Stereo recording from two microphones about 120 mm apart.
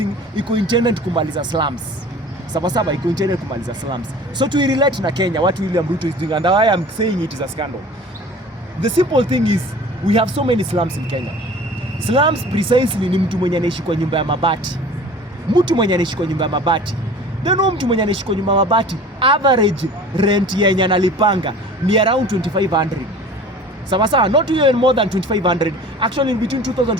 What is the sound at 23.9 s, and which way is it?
Speech, 40° right (ahead or behind).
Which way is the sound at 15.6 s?
40° right (ahead or behind).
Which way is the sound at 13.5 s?
40° right (ahead or behind).